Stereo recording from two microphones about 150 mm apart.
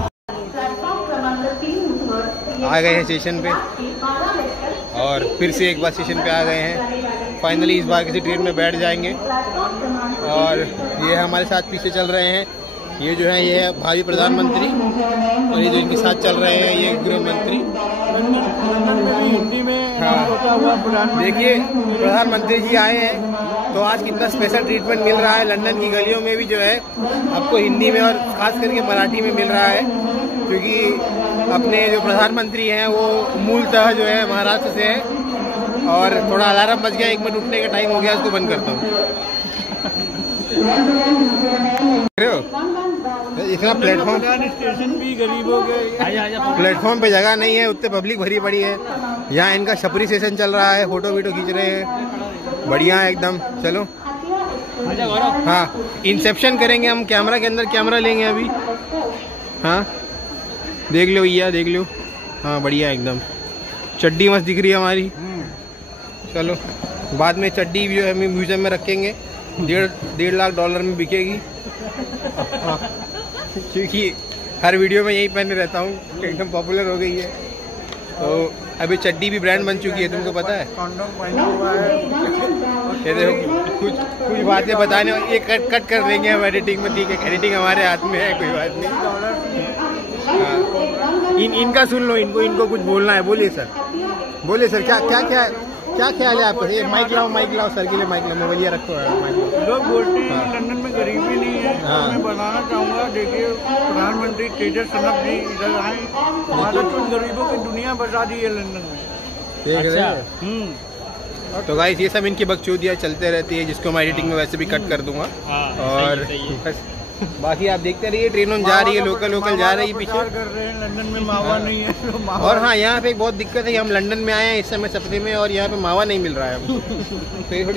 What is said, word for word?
आ गए हैं स्टेशन पे और फिर से एक बार स्टेशन पे आ गए हैं। फाइनली इस बार किसी ट्रेन में बैठ जाएंगे। और ये हमारे साथ पीछे चल रहे हैं, ये जो है ये है भावी प्रधानमंत्री, और ये जो इनके साथ चल रहे हैं ये गृह मंत्री। हाँ, देखिए प्रधानमंत्री जी आए हैं तो आज कितना स्पेशल ट्रीटमेंट मिल रहा है। लंदन की गलियों में भी जो है आपको हिंदी में और खास करके मराठी में मिल रहा है, क्योंकि अपने जो प्रधानमंत्री हैं वो मूलतः जो है महाराष्ट्र से हैं। और थोड़ा अलार्म बज गया, एक मिनट उठने का टाइम हो गया, उसको बंद करता हूँ। इतना प्लेटफॉर्म स्टेशन भी गरीबों के प्लेटफॉर्म पे जगह नहीं है, उतने पब्लिक भरी पड़ी है। यहाँ इनका छपरी सेशन चल रहा है, फोटो वीटो खींच रहे हैं, बढ़िया है एकदम। चलो हाँ, इंसेप्शन करेंगे हम, कैमरा के अंदर कैमरा लेंगे अभी। हाँ देख लो भैया, देख लो। हाँ बढ़िया एकदम, चड्डी मस्त दिख रही है हमारी। चलो बाद में चड्डी जो है म्यूजियम में रखेंगे, डेढ़ डेढ़ लाख डॉलर में बिकेगी। हाँ, क्योंकि हर वीडियो में यही पहने रहता हूँ, एकदम पॉपुलर हो गई है। तो अभी चड्डी भी ब्रांड बन चुकी है, तुमको पता है। ये देखो कुछ कुछ बातें बताने, ये कट कट कर देंगे हम एडिटिंग में, ठीक है। एडिटिंग हमारे हाथ में है, कोई बात नहीं। हाँ, इन इनका सुन लो, इनको इनको कुछ बोलना है। बोलिए सर, बोलिए सर, क्या क्या क्या क्या ख्याल है आपका? ये माइक लाओ, माइक लाओ सर के लिए, माइक लाओ, मोबाइल रखो। लोग बोलते हैं हाँ। लंदन में गरीबी नहीं है। हाँ। मैं बताना चाहूँगा, देखिए प्रधानमंत्री तेजस सनक जी इधर आए, हमारे कुछ गरीबों की दुनिया बचा दी है लंदन में, देख रहे हैं। तो गाइस ये सब इनकी बकचोदियाँ चलते रहती है, जिसको मैं एडिटिंग में वैसे भी कट कर दूंगा। और बस बाकी आप देखते रहिए, ट्रेन जा रही है, लोकल लोकल जा रही है पीछे कर रहे हैं। लंदन में मावा नहीं है तो मावा। और हाँ, यहाँ पे एक बहुत दिक्कत है, हम लंदन में आए हैं इस समय सपने में, और यहाँ पे मावा नहीं मिल रहा है हमको। तो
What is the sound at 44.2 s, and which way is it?
Speech, 70° left (ahead or behind).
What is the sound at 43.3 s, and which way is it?
A man's voice, 20° left (ahead or behind).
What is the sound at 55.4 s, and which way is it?
Speech, 10° left (ahead or behind).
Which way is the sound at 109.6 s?
30° right (ahead or behind).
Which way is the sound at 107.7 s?
15° right (ahead or behind).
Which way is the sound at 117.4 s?
10° left (ahead or behind).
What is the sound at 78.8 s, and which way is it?
Speech, 5° left (ahead or behind).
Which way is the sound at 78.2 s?
20° left (ahead or behind).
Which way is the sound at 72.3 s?
20° left (ahead or behind).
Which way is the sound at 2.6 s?
5° left (ahead or behind).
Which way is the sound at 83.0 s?
Centre (ahead or behind).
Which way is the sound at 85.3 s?
Centre (ahead or behind).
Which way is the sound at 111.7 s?
Centre (ahead or behind).